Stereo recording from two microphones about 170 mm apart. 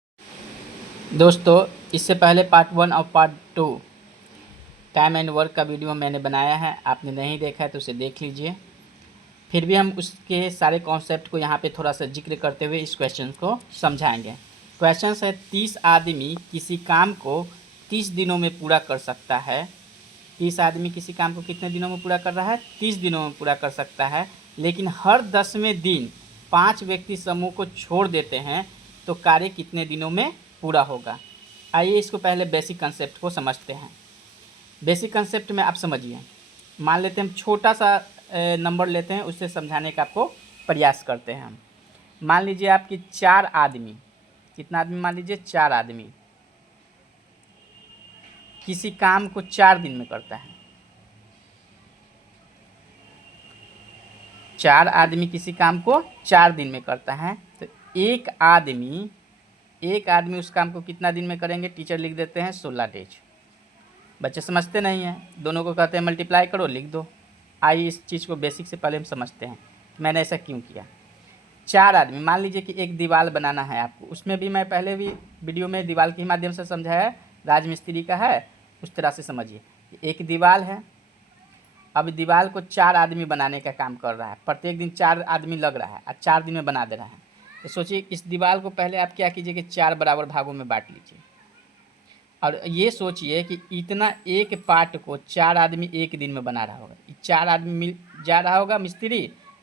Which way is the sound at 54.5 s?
10° right (ahead or behind).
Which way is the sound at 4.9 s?
25° right (ahead or behind).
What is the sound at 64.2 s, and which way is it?
Speech, 10° right (ahead or behind).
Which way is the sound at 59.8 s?
10° right (ahead or behind).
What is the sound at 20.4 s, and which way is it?
Speech, 25° right (ahead or behind).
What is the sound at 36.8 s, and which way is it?
Speech, 20° right (ahead or behind).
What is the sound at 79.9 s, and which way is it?
Speech, 15° right (ahead or behind).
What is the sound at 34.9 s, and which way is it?
Speech, 25° right (ahead or behind).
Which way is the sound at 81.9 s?
15° right (ahead or behind).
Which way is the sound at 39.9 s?
20° right (ahead or behind).